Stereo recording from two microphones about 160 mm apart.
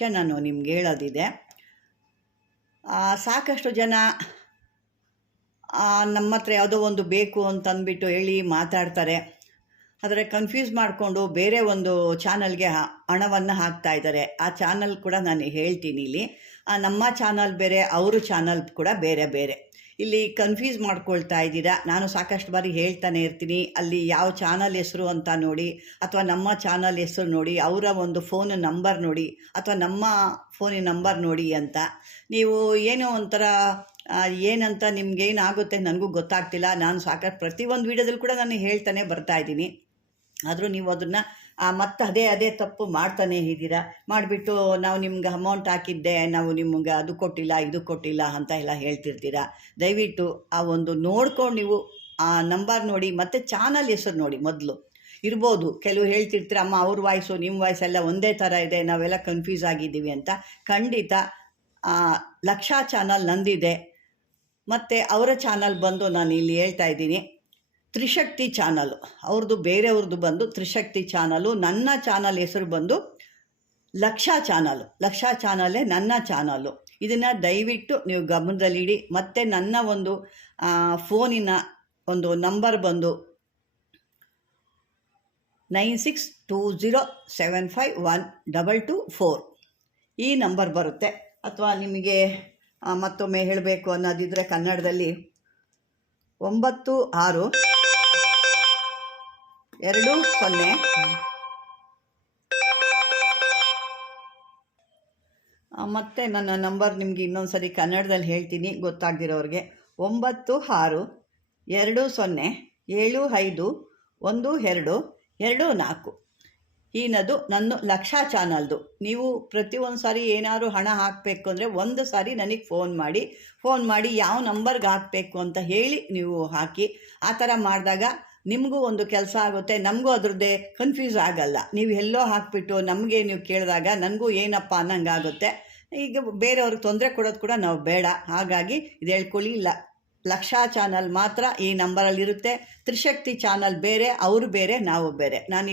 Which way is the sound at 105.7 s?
30° right (ahead or behind).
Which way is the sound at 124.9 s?
35° right (ahead or behind).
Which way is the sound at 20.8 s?
45° right (ahead or behind).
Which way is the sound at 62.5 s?
40° right (ahead or behind).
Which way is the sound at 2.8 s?
40° right (ahead or behind).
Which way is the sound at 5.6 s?
40° right (ahead or behind).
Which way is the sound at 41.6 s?
35° right (ahead or behind).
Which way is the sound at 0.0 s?
40° right (ahead or behind).